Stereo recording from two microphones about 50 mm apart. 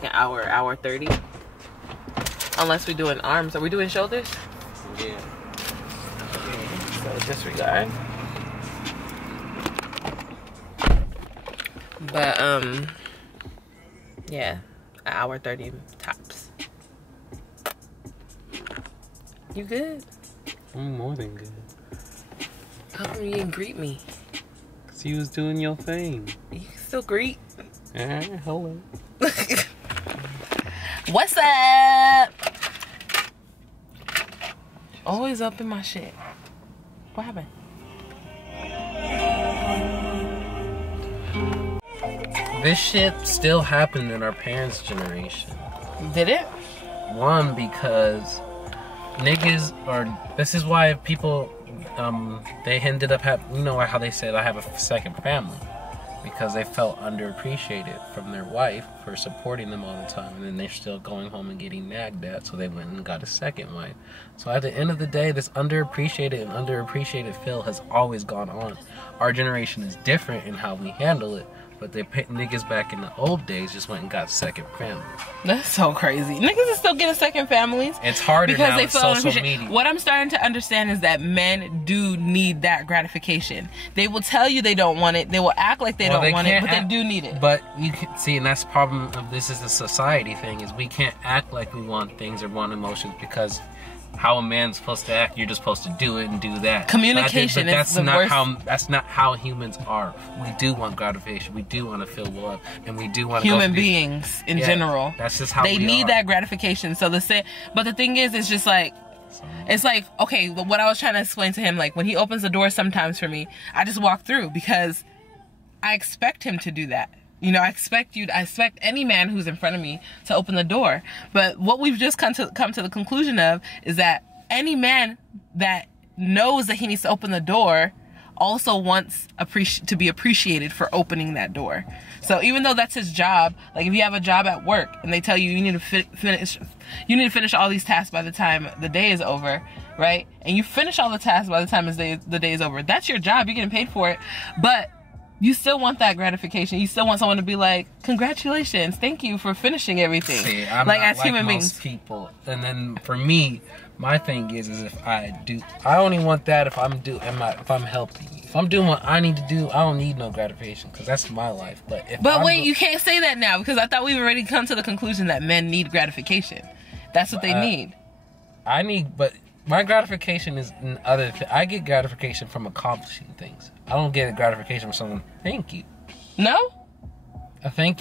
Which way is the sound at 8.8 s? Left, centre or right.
Right.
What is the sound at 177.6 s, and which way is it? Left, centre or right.
Speech, right.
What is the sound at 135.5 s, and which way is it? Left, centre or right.
Speech, centre.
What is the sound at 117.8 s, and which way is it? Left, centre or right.
Speech, centre.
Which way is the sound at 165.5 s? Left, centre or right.
Centre.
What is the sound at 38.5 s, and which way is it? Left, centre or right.
Music, right.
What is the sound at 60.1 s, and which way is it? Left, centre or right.
Speech, right.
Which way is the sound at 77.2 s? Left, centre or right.
Centre.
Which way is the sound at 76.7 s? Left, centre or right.
Centre.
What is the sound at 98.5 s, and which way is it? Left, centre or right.
Speech, right.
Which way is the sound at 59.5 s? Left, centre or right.
Centre.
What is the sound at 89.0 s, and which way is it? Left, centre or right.
Speech, right.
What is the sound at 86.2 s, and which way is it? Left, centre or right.
Speech, right.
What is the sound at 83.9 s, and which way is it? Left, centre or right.
Speech, right.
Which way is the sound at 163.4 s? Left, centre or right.
Centre.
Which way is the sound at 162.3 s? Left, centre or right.
Centre.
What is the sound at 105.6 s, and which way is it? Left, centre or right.
Speech, centre.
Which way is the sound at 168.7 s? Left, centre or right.
Right.